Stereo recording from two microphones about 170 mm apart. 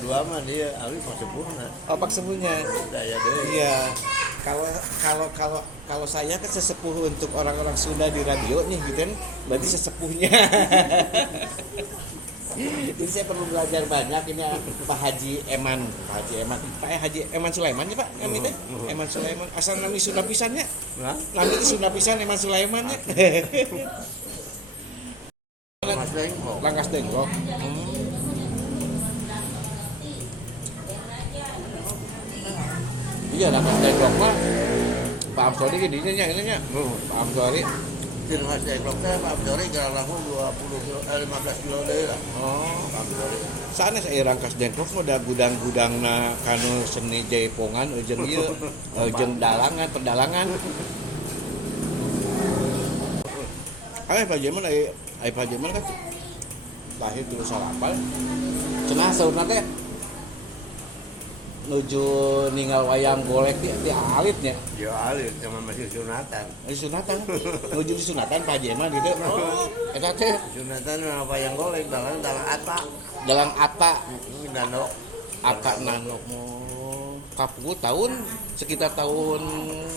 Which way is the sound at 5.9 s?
35° right (ahead or behind).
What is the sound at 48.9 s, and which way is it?
Speech, 35° right (ahead or behind).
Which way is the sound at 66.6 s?
35° right (ahead or behind).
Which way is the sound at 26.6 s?
35° right (ahead or behind).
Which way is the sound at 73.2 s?
35° right (ahead or behind).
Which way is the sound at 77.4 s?
35° right (ahead or behind).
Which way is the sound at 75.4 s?
35° right (ahead or behind).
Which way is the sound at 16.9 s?
40° right (ahead or behind).